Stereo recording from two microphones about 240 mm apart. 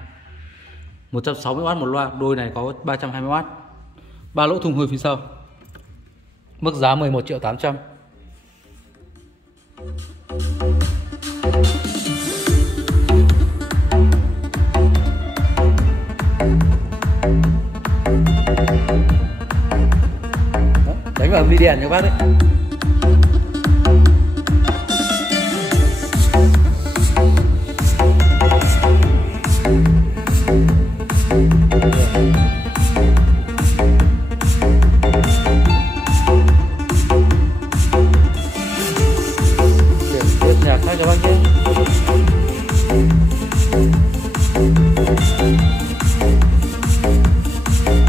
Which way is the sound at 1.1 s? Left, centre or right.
Centre.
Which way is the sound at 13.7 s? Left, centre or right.
Centre.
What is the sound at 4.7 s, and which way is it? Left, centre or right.
A man's voice, centre.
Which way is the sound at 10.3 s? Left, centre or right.
Centre.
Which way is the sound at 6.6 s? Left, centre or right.
Centre.